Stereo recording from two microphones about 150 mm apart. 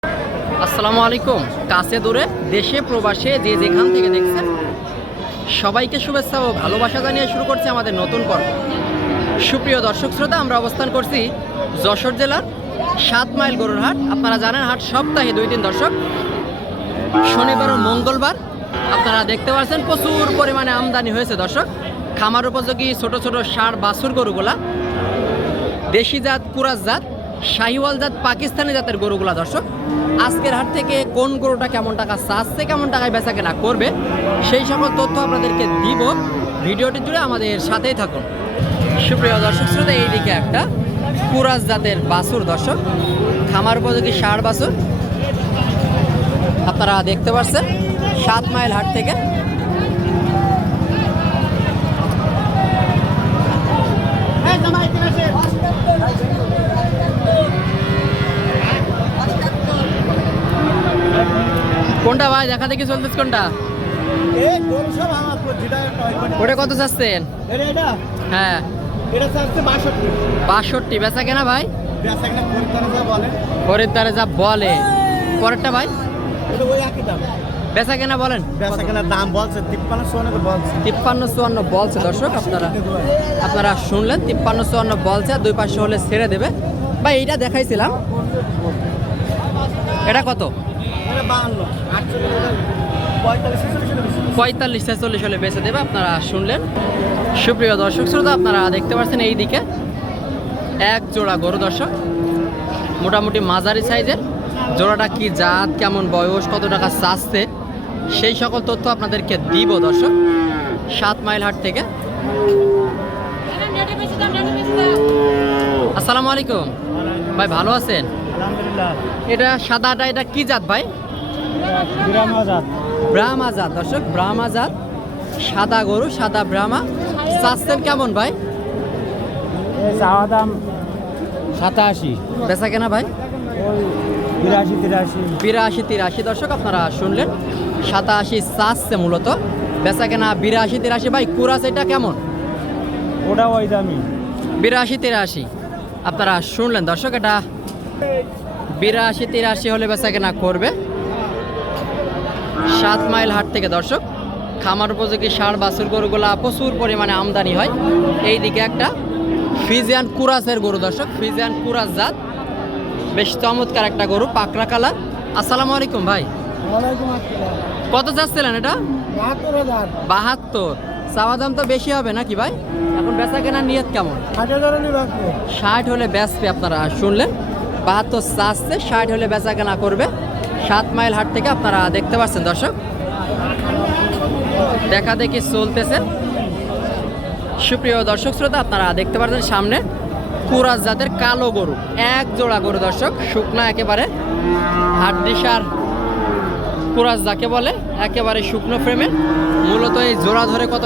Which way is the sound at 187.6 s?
10° left (ahead or behind).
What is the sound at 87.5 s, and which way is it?
Speech, 15° left (ahead or behind).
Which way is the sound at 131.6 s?
35° left (ahead or behind).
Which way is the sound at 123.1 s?
5° left (ahead or behind).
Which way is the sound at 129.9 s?
20° left (ahead or behind).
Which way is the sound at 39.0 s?
10° left (ahead or behind).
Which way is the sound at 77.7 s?
10° left (ahead or behind).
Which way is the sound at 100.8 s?
10° left (ahead or behind).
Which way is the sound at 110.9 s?
5° left (ahead or behind).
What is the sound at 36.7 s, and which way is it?
Speech, 10° left (ahead or behind).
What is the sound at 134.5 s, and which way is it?
Speech, 20° left (ahead or behind).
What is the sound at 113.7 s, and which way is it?
Speech, 35° right (ahead or behind).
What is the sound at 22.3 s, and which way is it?
Speech, 15° left (ahead or behind).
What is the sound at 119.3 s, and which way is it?
Speech, 5° right (ahead or behind).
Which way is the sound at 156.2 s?
15° left (ahead or behind).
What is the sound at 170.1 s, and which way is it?
Speech, 10° left (ahead or behind).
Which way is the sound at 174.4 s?
15° left (ahead or behind).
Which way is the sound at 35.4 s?
40° left (ahead or behind).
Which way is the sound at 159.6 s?
20° left (ahead or behind).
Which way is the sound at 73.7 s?
5° left (ahead or behind).